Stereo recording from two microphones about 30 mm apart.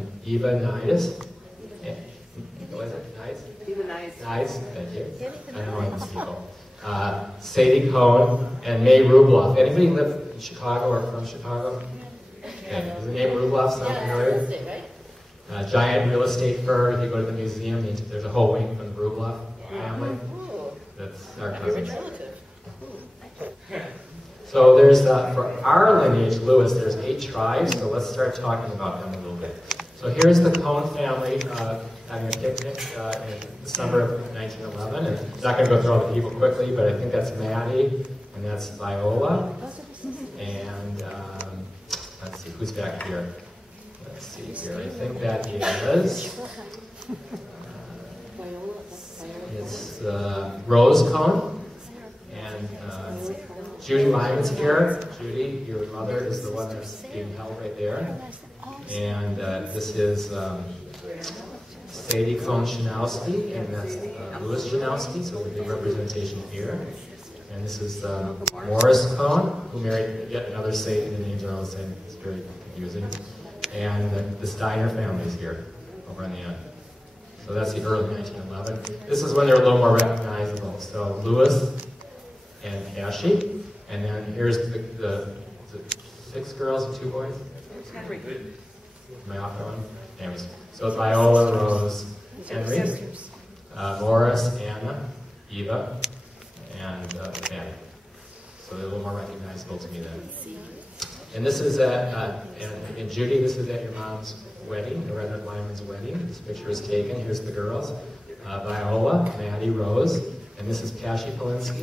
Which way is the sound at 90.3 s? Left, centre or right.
Centre.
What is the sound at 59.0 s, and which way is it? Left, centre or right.
Speech, centre.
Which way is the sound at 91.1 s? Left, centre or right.
Right.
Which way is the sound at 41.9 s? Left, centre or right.
Centre.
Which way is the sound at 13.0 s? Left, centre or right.
Centre.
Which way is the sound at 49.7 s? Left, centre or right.
Centre.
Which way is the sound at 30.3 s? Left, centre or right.
Centre.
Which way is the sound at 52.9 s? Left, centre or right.
Centre.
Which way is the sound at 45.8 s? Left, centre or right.
Centre.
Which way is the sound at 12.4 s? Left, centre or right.
Centre.